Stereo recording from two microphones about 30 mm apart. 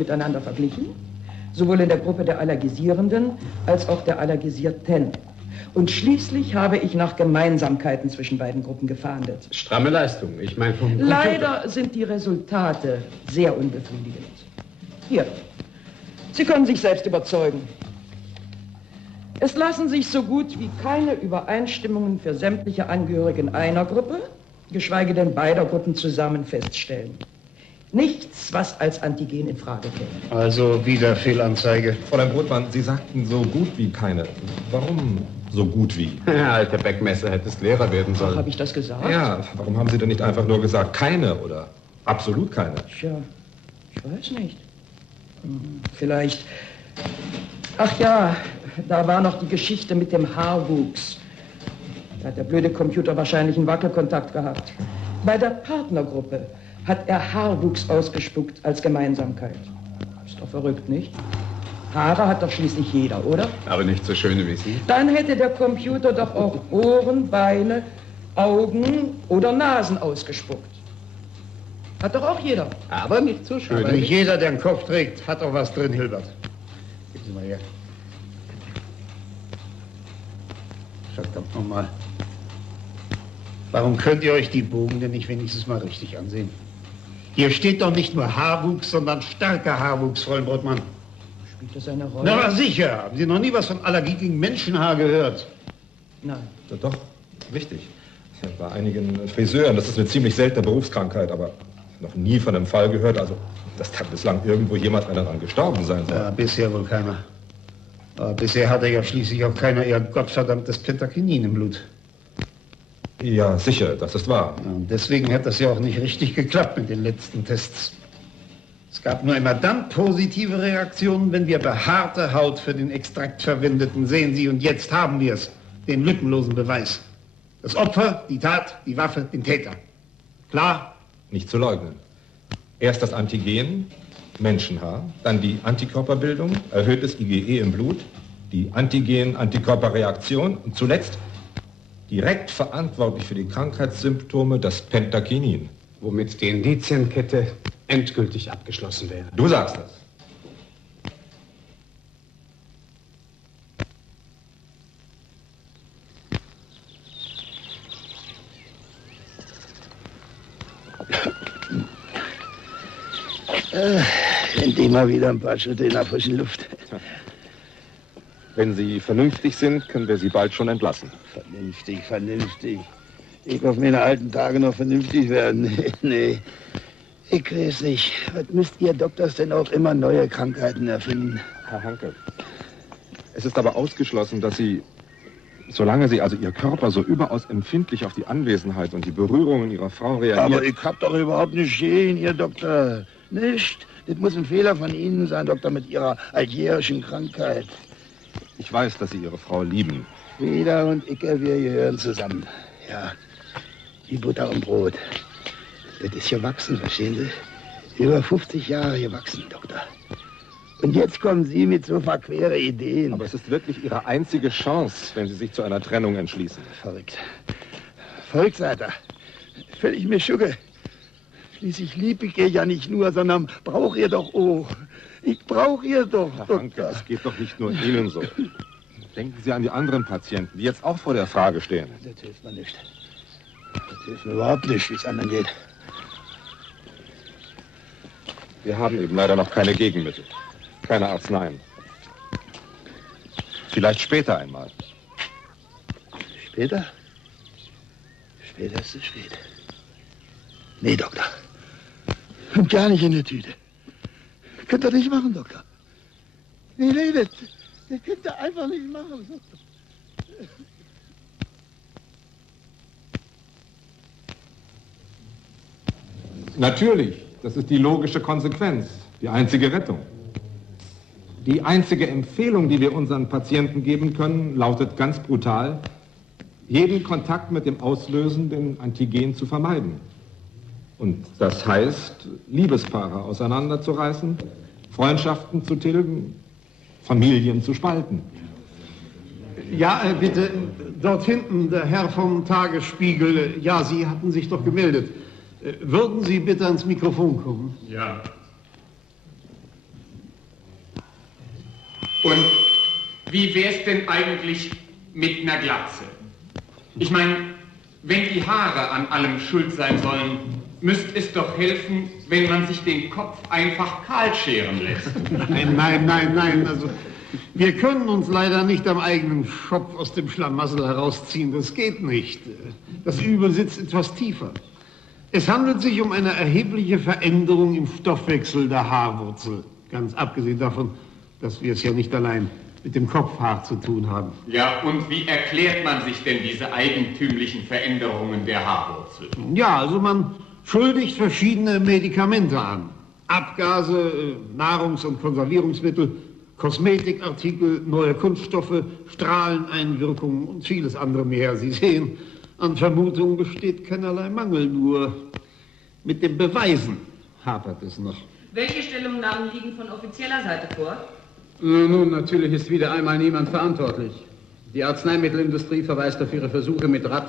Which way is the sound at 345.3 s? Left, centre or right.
Right.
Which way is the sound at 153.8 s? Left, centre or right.
Right.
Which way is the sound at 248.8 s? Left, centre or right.
Right.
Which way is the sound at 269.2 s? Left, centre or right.
Right.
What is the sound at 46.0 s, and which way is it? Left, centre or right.
A man's voice, right.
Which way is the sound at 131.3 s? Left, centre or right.
Right.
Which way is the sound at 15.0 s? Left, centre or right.
Right.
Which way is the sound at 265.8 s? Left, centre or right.
Right.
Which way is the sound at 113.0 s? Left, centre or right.
Right.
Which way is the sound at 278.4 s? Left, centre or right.
Right.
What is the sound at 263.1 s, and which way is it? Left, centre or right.
Hum, right.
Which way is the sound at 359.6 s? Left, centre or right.
Right.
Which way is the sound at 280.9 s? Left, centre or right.
Right.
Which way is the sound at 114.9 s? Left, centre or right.
Right.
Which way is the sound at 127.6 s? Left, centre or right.
Right.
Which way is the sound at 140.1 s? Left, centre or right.
Right.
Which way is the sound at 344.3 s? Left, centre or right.
Right.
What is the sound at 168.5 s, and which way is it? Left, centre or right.
Speech, right.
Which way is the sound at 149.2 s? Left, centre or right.
Right.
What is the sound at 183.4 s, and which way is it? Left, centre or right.
Speech, right.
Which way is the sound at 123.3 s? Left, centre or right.
Right.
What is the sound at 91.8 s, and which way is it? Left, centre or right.
A man's voice, right.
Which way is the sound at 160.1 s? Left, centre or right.
Right.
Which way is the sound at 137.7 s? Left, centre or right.
Right.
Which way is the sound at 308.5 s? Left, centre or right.
Right.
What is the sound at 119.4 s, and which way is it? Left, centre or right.
Speech, right.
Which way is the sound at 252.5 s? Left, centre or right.
Right.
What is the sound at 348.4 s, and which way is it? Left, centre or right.
A man's voice, right.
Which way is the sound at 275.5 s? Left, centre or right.
Right.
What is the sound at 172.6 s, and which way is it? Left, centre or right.
Speech, right.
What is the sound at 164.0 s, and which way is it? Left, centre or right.
Speech, right.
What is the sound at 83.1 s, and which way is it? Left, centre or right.
Speech, right.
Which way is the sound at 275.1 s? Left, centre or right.
Right.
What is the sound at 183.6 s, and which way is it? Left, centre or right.
A man's voice, right.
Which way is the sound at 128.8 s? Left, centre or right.
Right.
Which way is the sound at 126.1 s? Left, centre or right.
Right.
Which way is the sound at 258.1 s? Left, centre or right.
Right.